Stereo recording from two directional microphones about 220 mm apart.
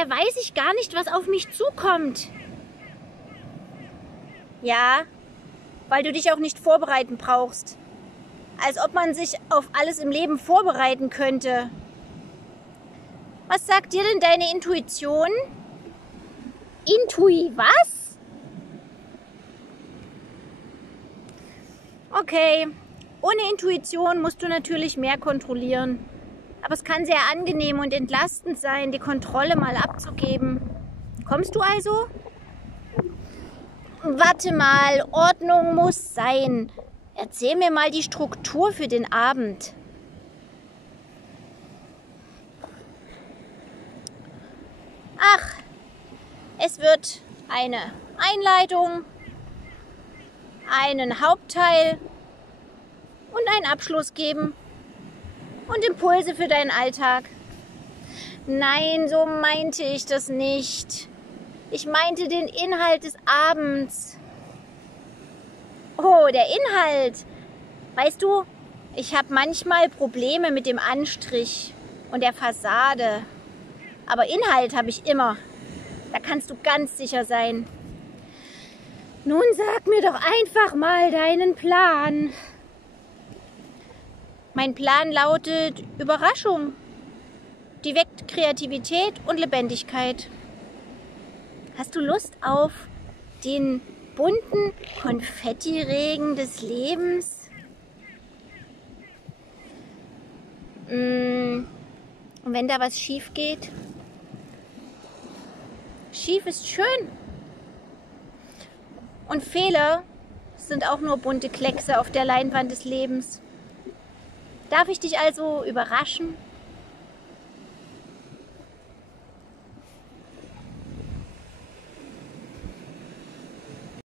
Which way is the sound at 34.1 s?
Centre (ahead or behind).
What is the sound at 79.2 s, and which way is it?
Speech, 5° left (ahead or behind).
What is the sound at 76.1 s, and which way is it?
Speech, 5° right (ahead or behind).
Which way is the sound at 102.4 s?
5° left (ahead or behind).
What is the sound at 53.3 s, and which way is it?
Speech, 5° right (ahead or behind).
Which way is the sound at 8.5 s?
5° right (ahead or behind).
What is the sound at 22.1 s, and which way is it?
A woman's voice, 10° right (ahead or behind).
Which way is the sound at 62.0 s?
5° left (ahead or behind).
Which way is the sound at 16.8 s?
10° left (ahead or behind).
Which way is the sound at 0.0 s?
5° right (ahead or behind).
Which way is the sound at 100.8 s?
10° left (ahead or behind).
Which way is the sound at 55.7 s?
5° right (ahead or behind).